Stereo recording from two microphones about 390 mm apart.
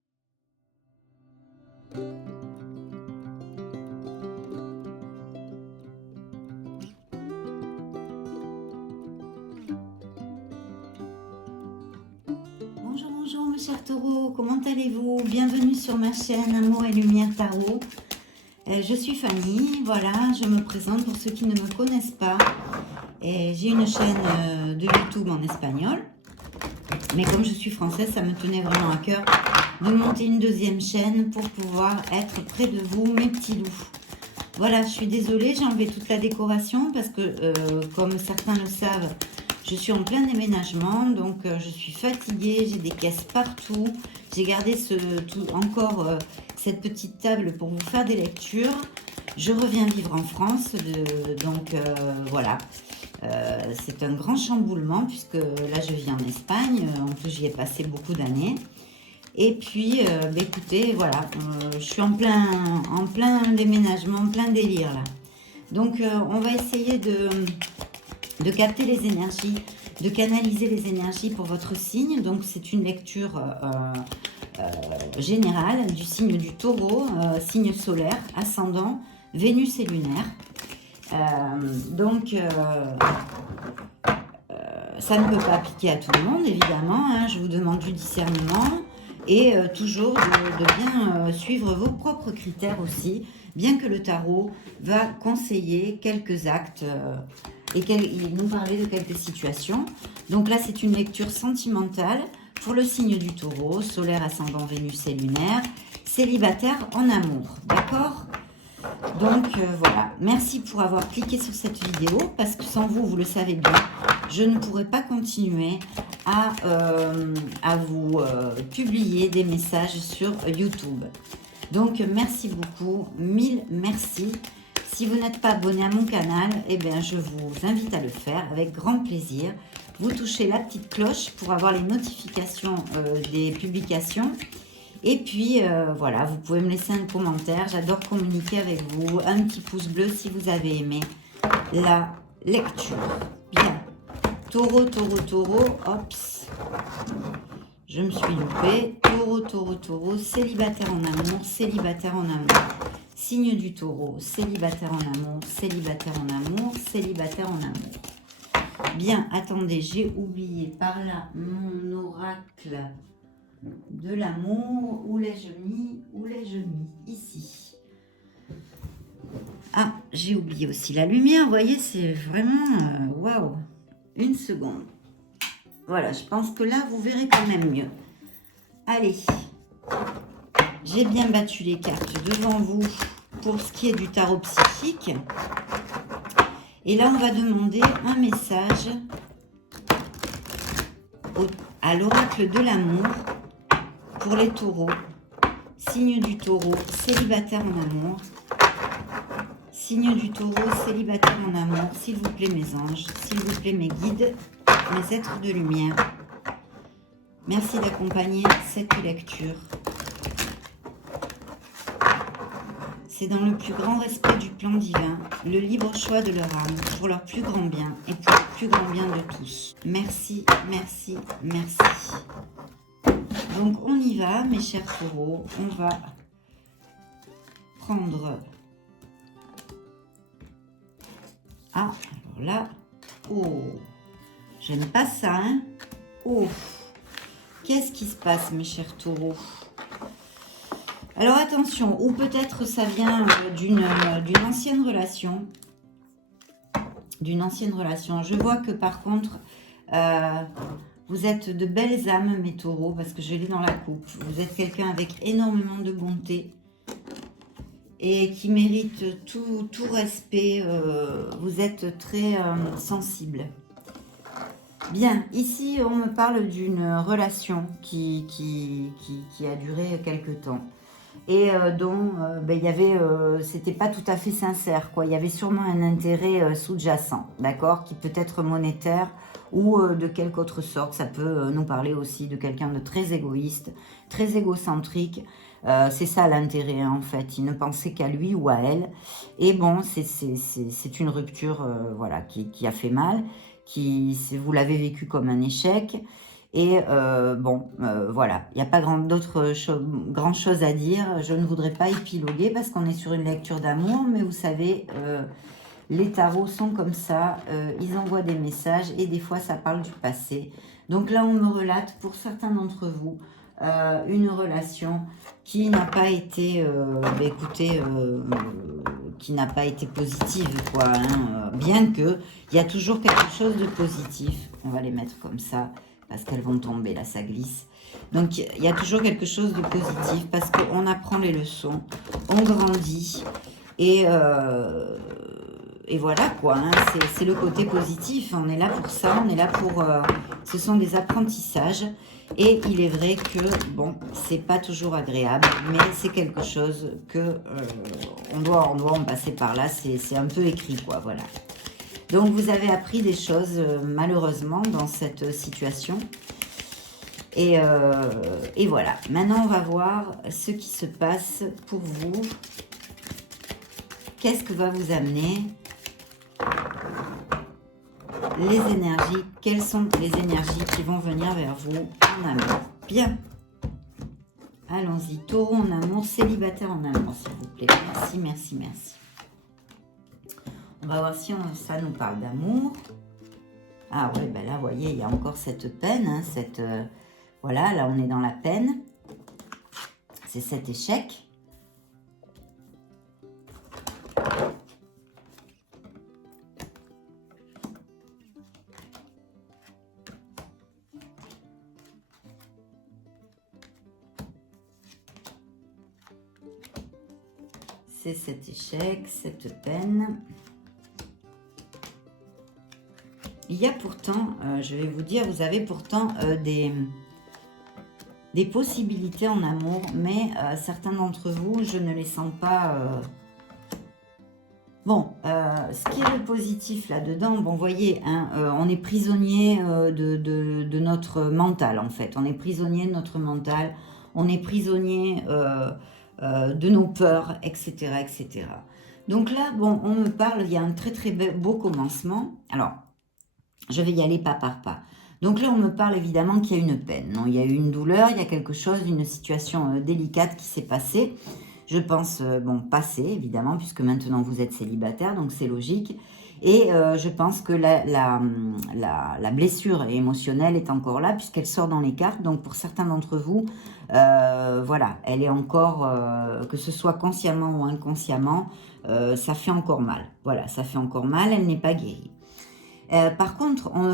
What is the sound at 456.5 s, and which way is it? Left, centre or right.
Speech, centre.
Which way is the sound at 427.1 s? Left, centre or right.
Centre.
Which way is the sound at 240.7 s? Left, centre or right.
Centre.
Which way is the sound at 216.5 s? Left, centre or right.
Centre.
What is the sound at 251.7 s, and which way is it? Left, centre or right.
Speech, centre.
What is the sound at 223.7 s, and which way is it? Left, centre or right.
Chopping, centre.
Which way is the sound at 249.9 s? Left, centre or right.
Centre.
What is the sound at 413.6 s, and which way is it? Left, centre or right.
Speech, centre.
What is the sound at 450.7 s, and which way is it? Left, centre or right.
Speech, centre.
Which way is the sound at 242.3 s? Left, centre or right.
Centre.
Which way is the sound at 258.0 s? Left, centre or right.
Centre.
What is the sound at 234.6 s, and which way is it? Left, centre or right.
Chopping, centre.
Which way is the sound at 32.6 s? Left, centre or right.
Centre.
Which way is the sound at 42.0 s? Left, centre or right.
Centre.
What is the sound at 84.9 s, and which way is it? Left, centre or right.
A woman's voice, centre.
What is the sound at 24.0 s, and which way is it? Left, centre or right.
Speech, centre.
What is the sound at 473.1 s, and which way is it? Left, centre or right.
Speech, centre.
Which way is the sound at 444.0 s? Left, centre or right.
Centre.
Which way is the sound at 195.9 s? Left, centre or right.
Centre.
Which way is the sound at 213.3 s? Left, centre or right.
Centre.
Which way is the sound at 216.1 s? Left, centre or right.
Centre.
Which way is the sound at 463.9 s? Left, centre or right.
Centre.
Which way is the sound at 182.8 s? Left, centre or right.
Centre.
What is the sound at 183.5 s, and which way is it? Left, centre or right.
A woman's voice, centre.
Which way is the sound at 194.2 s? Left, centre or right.
Centre.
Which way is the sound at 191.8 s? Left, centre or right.
Centre.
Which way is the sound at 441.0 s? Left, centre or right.
Centre.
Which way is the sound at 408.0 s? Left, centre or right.
Right.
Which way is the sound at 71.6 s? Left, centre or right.
Centre.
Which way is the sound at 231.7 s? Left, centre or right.
Centre.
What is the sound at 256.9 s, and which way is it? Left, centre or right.
Music, centre.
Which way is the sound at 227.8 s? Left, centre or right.
Centre.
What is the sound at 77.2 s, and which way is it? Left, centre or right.
Speech, centre.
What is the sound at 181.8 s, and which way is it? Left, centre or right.
Speech, centre.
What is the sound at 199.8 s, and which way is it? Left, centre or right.
Speech, centre.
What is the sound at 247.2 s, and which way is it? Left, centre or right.
Speech, centre.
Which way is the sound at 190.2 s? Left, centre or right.
Centre.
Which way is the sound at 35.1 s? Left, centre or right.
Centre.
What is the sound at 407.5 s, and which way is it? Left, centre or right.
Music, centre.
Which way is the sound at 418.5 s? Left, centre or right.
Centre.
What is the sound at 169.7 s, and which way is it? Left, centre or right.
Speech, right.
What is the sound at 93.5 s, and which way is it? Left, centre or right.
Speech, centre.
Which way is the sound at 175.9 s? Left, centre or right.
Centre.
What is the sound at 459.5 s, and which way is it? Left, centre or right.
Speech, centre.